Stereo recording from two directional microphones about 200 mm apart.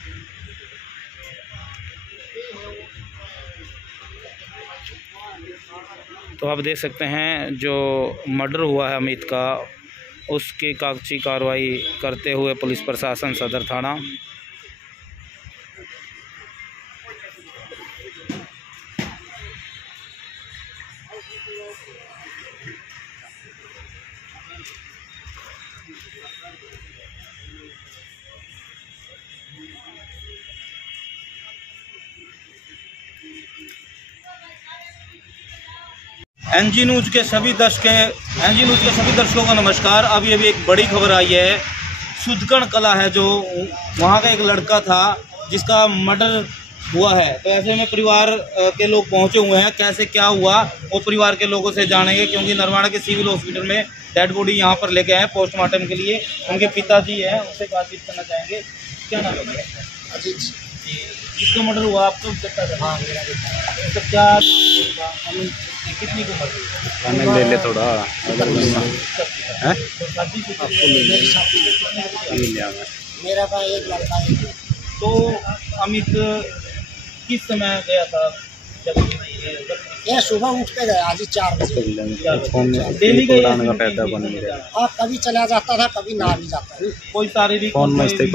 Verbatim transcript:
तो आप देख सकते हैं जो मर्डर हुआ है अमित का, उसकी कागजी कार्रवाई करते हुए पुलिस प्रशासन सदर थाना। एनजी न्यूज के सभी दर्शक एनजी न्यूज के सभी दर्शकों को नमस्कार। अभी अभी एक बड़ी खबर आई है। सुदकण कला है जो वहाँ का एक लड़का था जिसका मर्डर हुआ है। तो ऐसे में परिवार के लोग पहुँचे हुए हैं। कैसे क्या हुआ वो परिवार के लोगों से जानेंगे, क्योंकि नरवाड़ा के सिविल हॉस्पिटल में डेड बॉडी यहाँ पर लेके आए पोस्टमार्टम के लिए। उनके पिताजी हैं, उनसे बातचीत करना चाहेंगे। क्या नाम है? अजीत जी। जिसका मर्डर हुआ आपको कितना था? हाँ मेरा बेटा। तो क्या कितनी उम्र थी? ले ले थोड़ा है। मेरा भाई एक लड़का है। तो अमित किस समय गया था? जब ये सुबह उठ के गया आज चार बजे। डेली का पैदा बन गया। हाँ कभी चला जाता था, कभी ना भी जाता। कोई शारीरिक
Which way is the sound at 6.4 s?
10° right (ahead or behind).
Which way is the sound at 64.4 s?
20° left (ahead or behind).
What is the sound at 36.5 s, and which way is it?
A man's voice, 5° left (ahead or behind).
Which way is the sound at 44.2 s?
15° left (ahead or behind).